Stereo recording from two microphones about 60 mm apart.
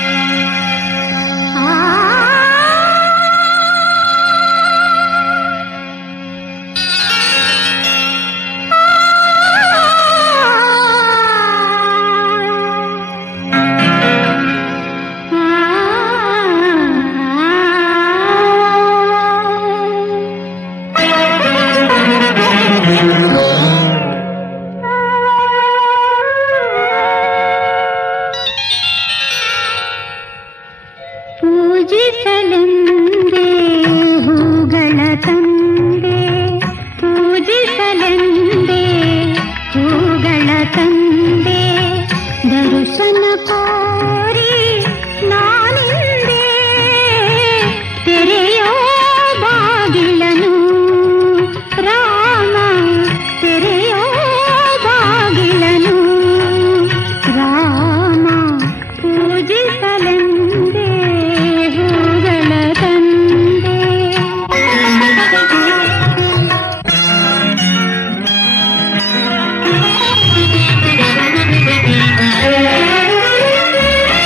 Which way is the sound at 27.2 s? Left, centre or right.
Centre.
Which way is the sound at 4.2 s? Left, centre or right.
Centre.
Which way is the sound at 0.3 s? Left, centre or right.
Left.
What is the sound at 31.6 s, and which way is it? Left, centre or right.
Music, centre.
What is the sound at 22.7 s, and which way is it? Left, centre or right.
Music, left.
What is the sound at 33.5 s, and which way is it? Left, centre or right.
Music, left.